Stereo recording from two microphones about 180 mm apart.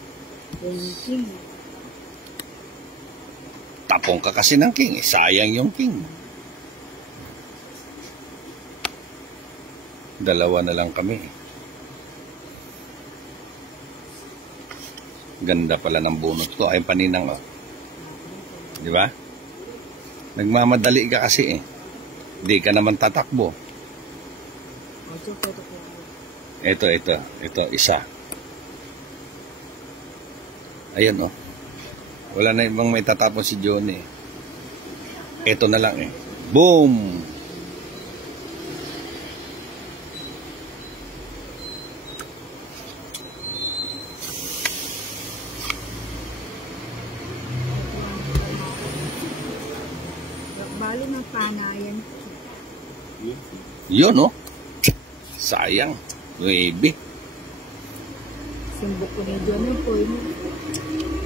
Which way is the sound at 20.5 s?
40° right (ahead or behind).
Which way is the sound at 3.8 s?
45° right (ahead or behind).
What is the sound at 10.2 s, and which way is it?
Speech, 45° right (ahead or behind).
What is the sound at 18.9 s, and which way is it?
Speech, 45° right (ahead or behind).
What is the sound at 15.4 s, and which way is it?
Speech, 50° right (ahead or behind).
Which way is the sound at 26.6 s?
40° right (ahead or behind).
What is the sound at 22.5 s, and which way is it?
Speech, 40° right (ahead or behind).